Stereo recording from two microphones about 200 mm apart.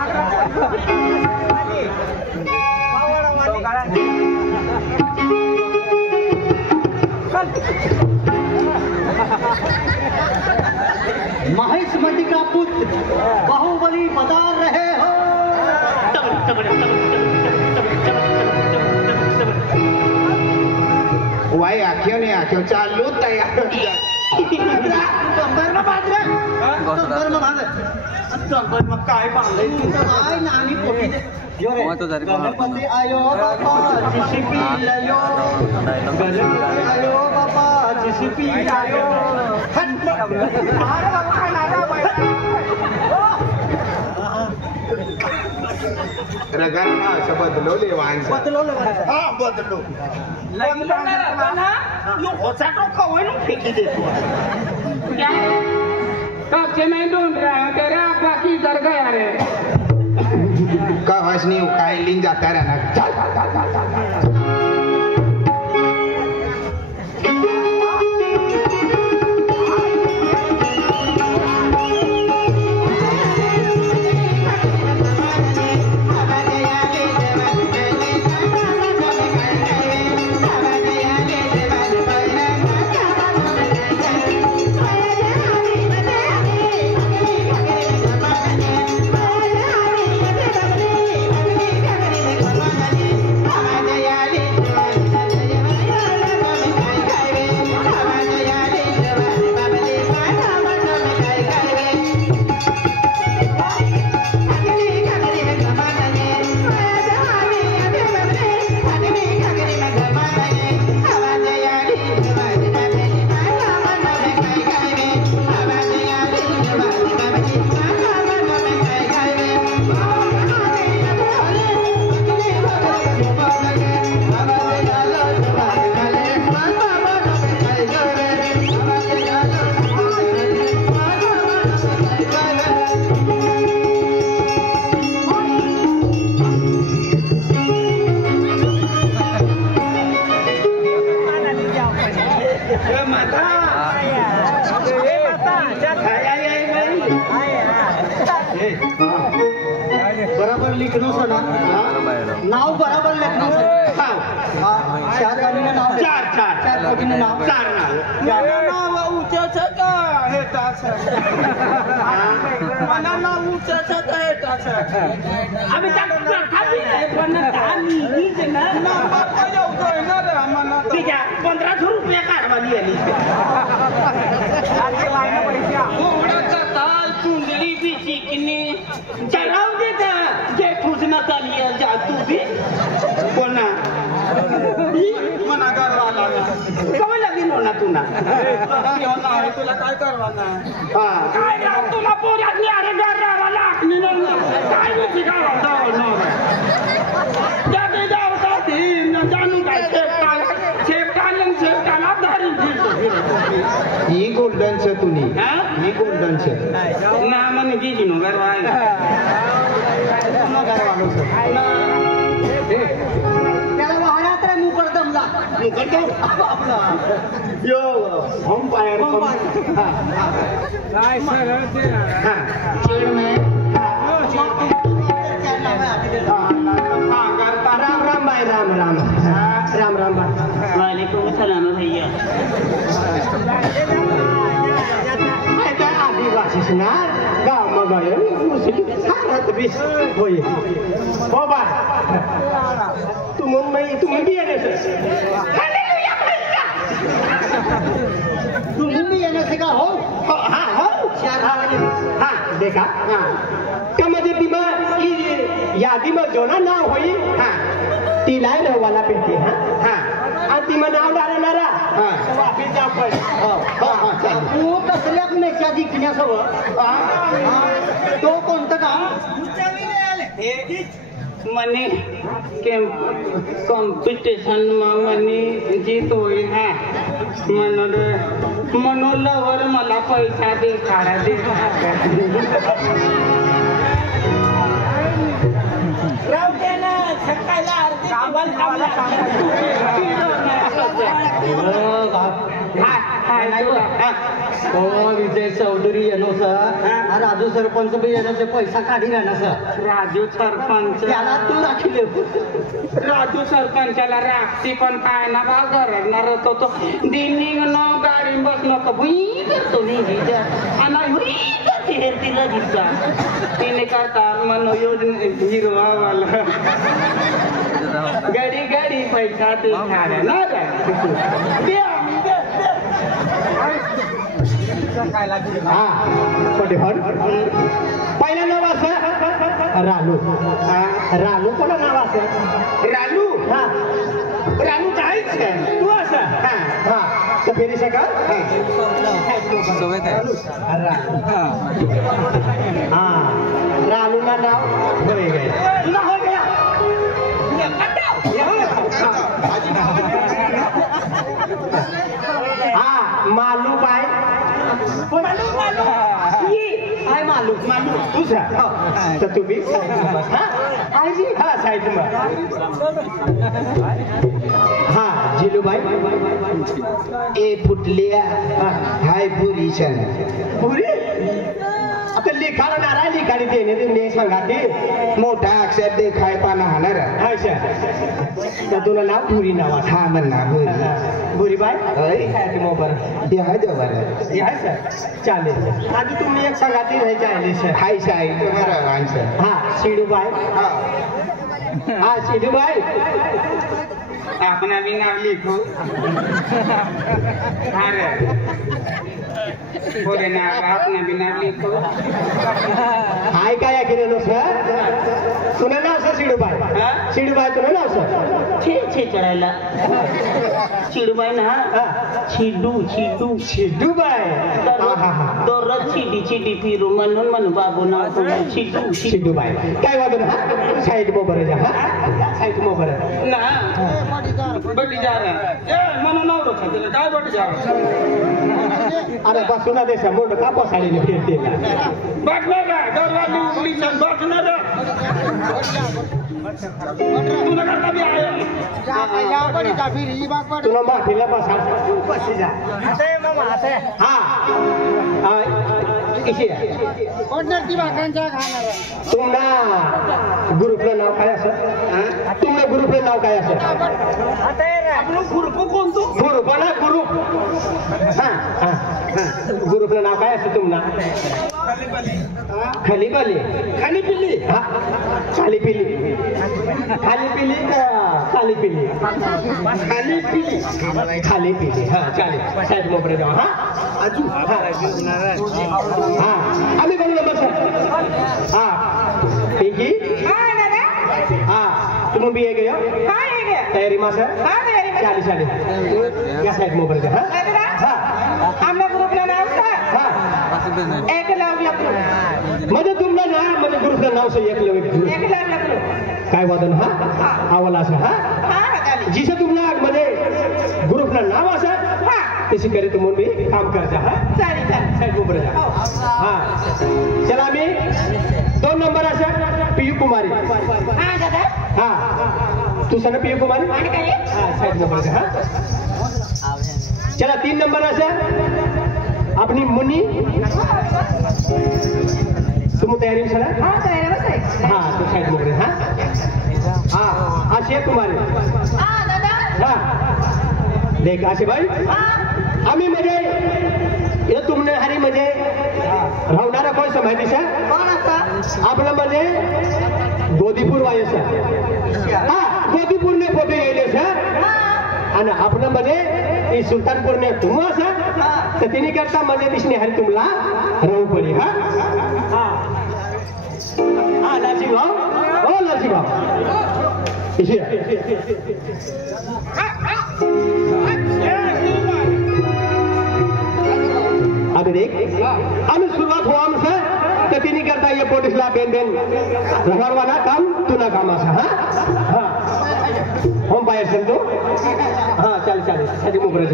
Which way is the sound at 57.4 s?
40° left (ahead or behind).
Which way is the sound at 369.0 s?
40° left (ahead or behind).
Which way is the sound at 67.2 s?
40° left (ahead or behind).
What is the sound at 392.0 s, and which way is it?
A man's voice, 40° left (ahead or behind).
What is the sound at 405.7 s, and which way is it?
A man's voice, 35° left (ahead or behind).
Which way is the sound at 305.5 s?
40° left (ahead or behind).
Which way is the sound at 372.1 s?
40° left (ahead or behind).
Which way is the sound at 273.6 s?
40° left (ahead or behind).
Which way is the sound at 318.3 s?
40° left (ahead or behind).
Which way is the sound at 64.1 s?
40° left (ahead or behind).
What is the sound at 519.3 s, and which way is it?
Speech, 40° left (ahead or behind).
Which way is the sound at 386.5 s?
40° left (ahead or behind).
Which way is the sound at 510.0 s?
40° left (ahead or behind).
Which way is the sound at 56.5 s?
40° left (ahead or behind).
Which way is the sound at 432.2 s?
40° left (ahead or behind).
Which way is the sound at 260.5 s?
35° left (ahead or behind).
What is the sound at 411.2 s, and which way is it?
A man's voice, 40° left (ahead or behind).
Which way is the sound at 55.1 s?
40° left (ahead or behind).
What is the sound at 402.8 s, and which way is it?
A man's voice, 35° left (ahead or behind).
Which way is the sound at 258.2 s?
40° left (ahead or behind).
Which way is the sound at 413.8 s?
40° left (ahead or behind).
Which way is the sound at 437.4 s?
40° left (ahead or behind).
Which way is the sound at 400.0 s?
40° left (ahead or behind).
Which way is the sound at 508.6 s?
40° left (ahead or behind).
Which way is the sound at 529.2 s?
40° left (ahead or behind).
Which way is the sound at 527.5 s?
40° left (ahead or behind).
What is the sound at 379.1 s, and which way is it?
Speech, 40° left (ahead or behind).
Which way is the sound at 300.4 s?
40° left (ahead or behind).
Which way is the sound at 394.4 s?
40° left (ahead or behind).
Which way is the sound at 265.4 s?
40° left (ahead or behind).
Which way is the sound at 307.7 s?
40° left (ahead or behind).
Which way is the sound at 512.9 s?
40° left (ahead or behind).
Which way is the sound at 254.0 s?
35° left (ahead or behind).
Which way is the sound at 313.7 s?
40° left (ahead or behind).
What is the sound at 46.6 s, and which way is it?
A man's voice, 40° left (ahead or behind).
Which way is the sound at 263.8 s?
40° left (ahead or behind).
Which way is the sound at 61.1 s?
40° left (ahead or behind).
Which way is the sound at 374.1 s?
40° left (ahead or behind).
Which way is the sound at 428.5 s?
35° left (ahead or behind).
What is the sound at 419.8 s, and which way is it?
A woman's voice, 40° left (ahead or behind).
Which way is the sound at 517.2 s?
40° left (ahead or behind).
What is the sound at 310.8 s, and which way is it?
Speech, 40° left (ahead or behind).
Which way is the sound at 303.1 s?
40° left (ahead or behind).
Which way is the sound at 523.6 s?
40° left (ahead or behind).